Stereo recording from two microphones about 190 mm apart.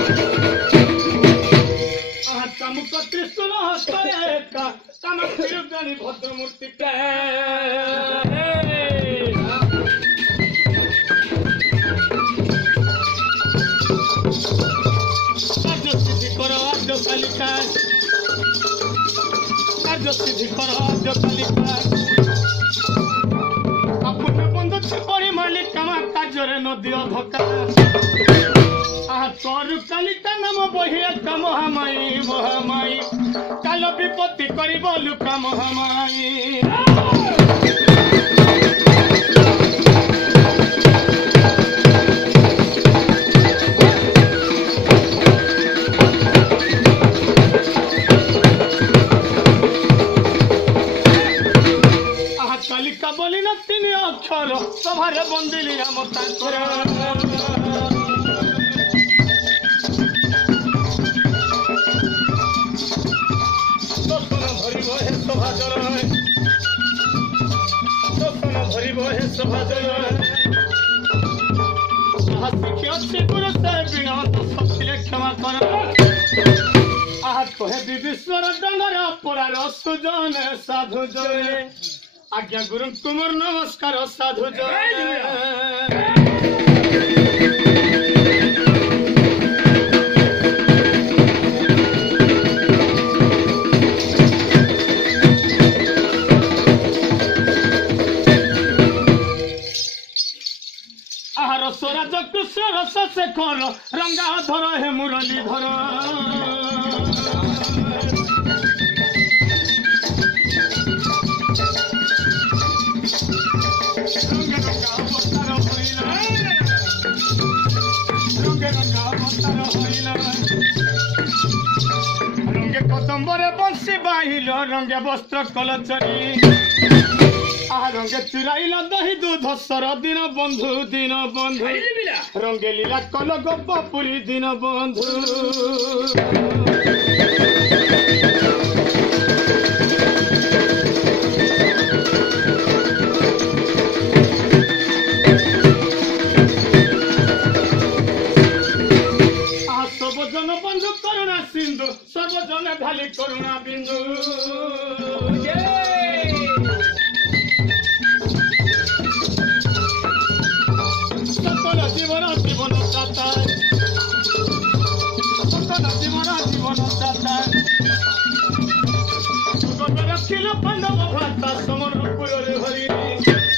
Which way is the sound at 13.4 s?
20° left (ahead or behind).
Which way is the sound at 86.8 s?
60° right (ahead or behind).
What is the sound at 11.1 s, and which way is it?
Music, 60° right (ahead or behind).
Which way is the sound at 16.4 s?
15° right (ahead or behind).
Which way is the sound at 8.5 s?
45° right (ahead or behind).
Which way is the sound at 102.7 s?
5° left (ahead or behind).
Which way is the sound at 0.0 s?
60° right (ahead or behind).